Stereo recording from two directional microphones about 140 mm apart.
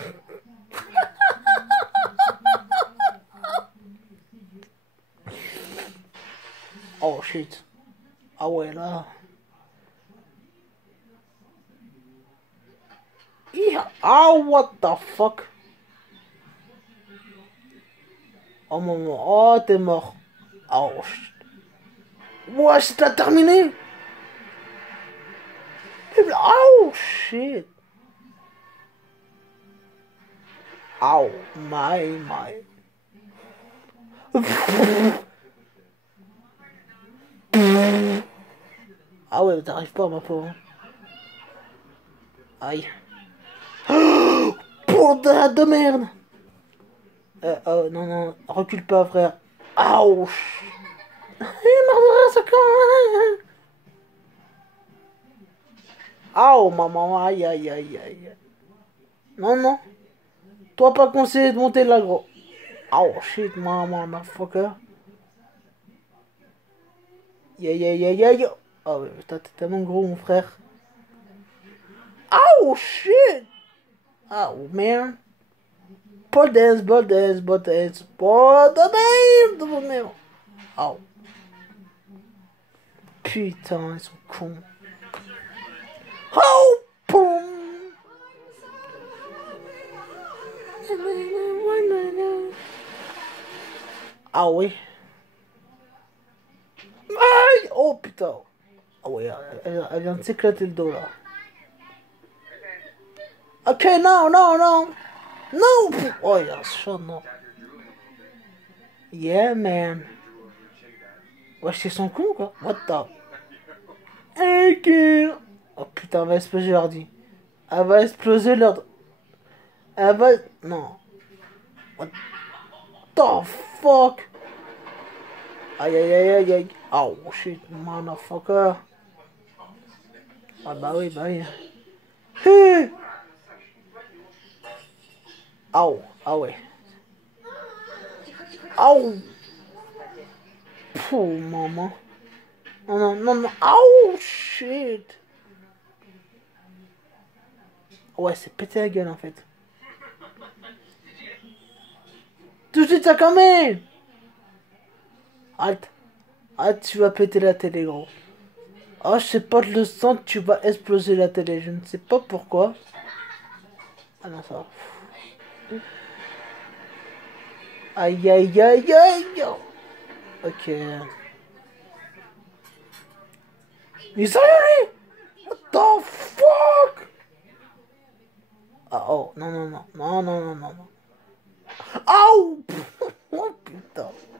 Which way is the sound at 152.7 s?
20° right (ahead or behind).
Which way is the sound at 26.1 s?
20° right (ahead or behind).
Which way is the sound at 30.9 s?
20° right (ahead or behind).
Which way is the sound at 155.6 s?
20° right (ahead or behind).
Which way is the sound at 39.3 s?
25° right (ahead or behind).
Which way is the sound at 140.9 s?
20° right (ahead or behind).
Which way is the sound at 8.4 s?
20° right (ahead or behind).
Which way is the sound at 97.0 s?
20° right (ahead or behind).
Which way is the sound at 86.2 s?
20° right (ahead or behind).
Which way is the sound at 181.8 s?
20° right (ahead or behind).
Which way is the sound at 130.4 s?
25° right (ahead or behind).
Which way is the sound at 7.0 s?
20° right (ahead or behind).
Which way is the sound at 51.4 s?
20° right (ahead or behind).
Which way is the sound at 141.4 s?
20° right (ahead or behind).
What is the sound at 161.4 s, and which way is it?
Speech, 20° right (ahead or behind).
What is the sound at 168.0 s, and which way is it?
Speech, 20° right (ahead or behind).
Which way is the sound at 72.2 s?
20° right (ahead or behind).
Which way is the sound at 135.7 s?
20° right (ahead or behind).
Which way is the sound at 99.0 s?
20° right (ahead or behind).